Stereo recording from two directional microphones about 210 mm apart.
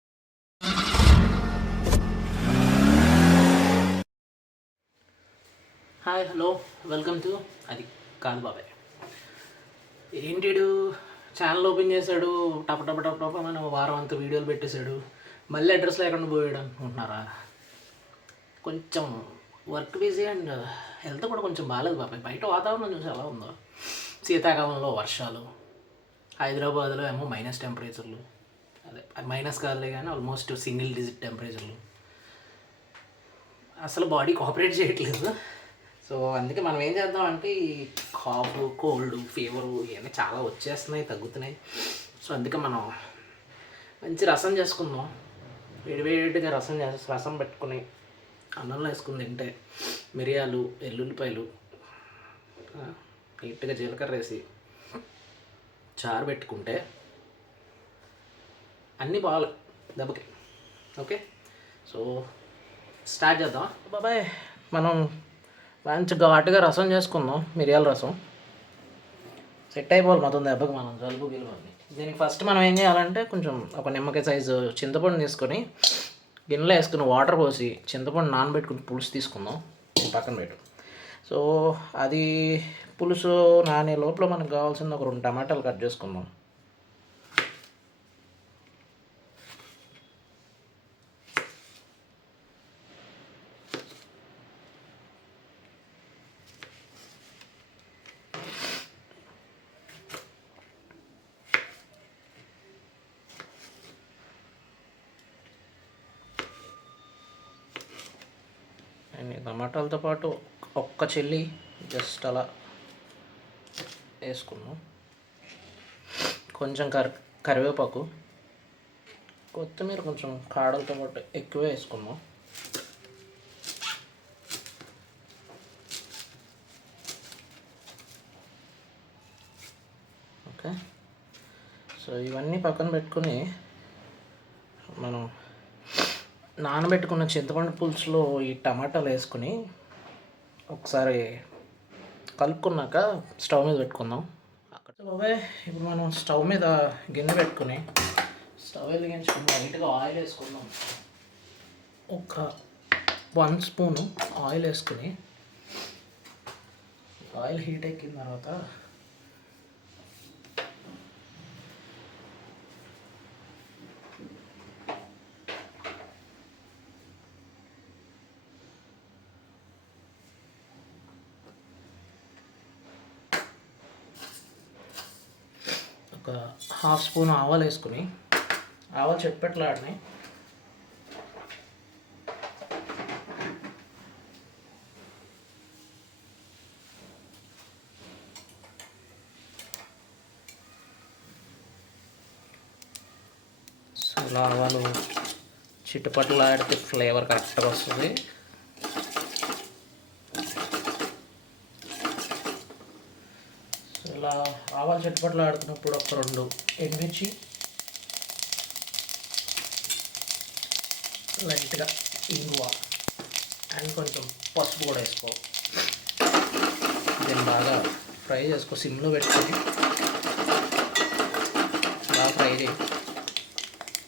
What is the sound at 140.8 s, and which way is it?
Speech, 10° right (ahead or behind).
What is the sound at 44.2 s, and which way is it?
Speech, 10° right (ahead or behind).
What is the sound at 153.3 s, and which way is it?
Speech, 55° left (ahead or behind).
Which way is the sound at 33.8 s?
10° right (ahead or behind).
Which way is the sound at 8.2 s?
5° right (ahead or behind).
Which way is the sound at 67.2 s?
5° right (ahead or behind).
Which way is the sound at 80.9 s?
5° right (ahead or behind).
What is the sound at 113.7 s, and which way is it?
Shuffling cards, centre (ahead or behind).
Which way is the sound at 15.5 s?
10° right (ahead or behind).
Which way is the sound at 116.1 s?
Centre (ahead or behind).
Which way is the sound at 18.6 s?
5° right (ahead or behind).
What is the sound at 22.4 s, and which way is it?
Speech, 10° right (ahead or behind).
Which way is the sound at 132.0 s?
15° right (ahead or behind).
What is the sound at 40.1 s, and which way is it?
Speech, 5° right (ahead or behind).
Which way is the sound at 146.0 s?
50° left (ahead or behind).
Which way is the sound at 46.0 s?
5° right (ahead or behind).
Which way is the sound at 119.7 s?
15° right (ahead or behind).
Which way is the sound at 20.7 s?
5° right (ahead or behind).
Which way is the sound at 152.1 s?
55° left (ahead or behind).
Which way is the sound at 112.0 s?
Centre (ahead or behind).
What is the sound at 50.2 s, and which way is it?
Speech, 5° right (ahead or behind).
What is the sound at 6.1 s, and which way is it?
Speech, 5° left (ahead or behind).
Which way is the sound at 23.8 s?
5° right (ahead or behind).